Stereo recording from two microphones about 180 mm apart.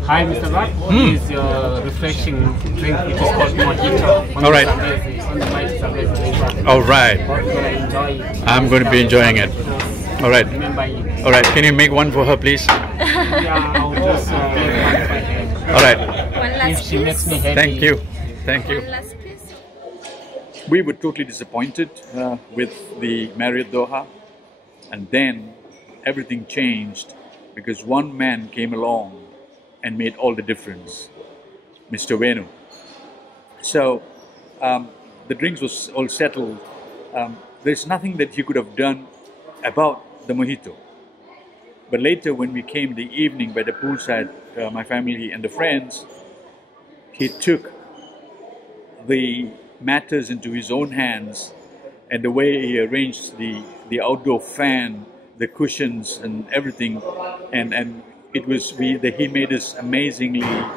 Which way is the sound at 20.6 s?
10° left (ahead or behind).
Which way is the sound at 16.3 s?
75° left (ahead or behind).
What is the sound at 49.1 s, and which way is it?
A man's voice, 10° left (ahead or behind).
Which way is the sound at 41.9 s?
10° left (ahead or behind).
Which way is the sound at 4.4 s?
Centre (ahead or behind).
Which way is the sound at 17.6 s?
10° left (ahead or behind).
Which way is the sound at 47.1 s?
10° left (ahead or behind).